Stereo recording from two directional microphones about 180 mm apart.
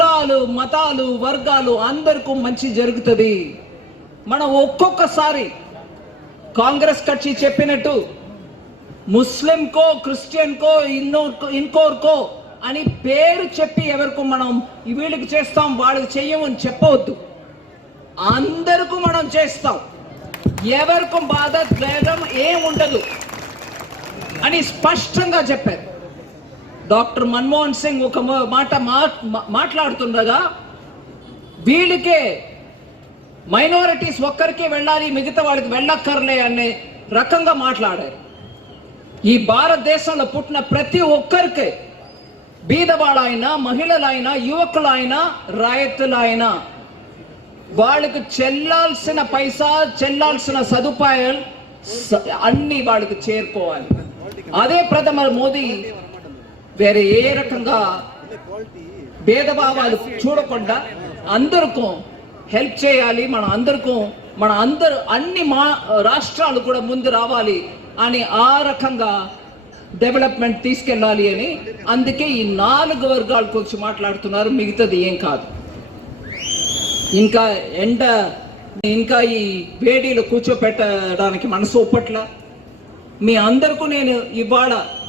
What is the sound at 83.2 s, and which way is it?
A man's voice, 35° right (ahead or behind).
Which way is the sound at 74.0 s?
35° right (ahead or behind).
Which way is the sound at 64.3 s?
35° right (ahead or behind).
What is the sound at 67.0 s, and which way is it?
A man's voice, 35° right (ahead or behind).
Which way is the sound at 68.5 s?
35° right (ahead or behind).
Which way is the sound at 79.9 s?
35° right (ahead or behind).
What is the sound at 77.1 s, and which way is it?
A man's voice, 35° right (ahead or behind).